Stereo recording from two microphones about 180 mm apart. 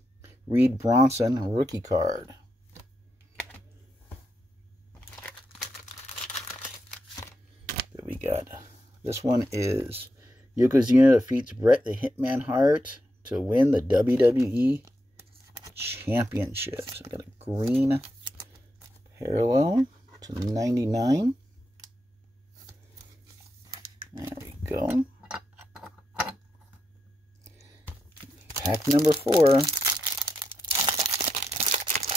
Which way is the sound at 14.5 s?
20° left (ahead or behind).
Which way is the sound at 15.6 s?
15° right (ahead or behind).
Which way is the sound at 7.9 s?
25° right (ahead or behind).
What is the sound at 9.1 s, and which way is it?
Speech, 15° right (ahead or behind).